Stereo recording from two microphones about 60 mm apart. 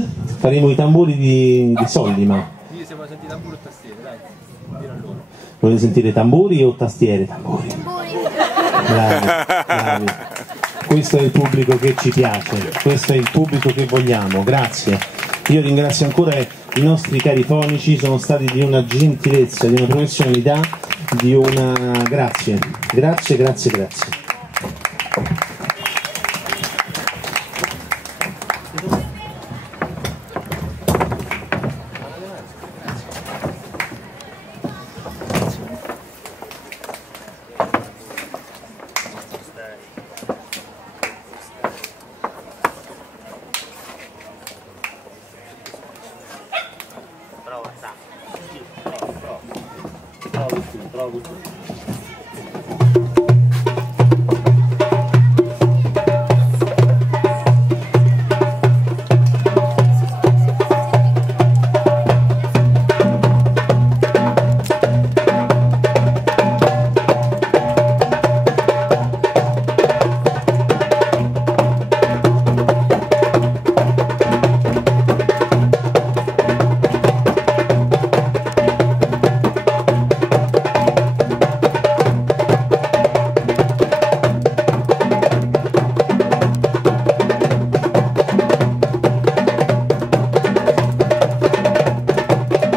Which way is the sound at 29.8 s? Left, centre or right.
Centre.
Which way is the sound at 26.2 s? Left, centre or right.
Right.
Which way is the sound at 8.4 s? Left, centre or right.
Right.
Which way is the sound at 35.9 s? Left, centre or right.
Left.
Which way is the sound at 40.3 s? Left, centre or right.
Centre.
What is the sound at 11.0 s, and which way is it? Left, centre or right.
Speech, right.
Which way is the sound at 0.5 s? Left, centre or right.
Right.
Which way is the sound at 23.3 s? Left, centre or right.
Right.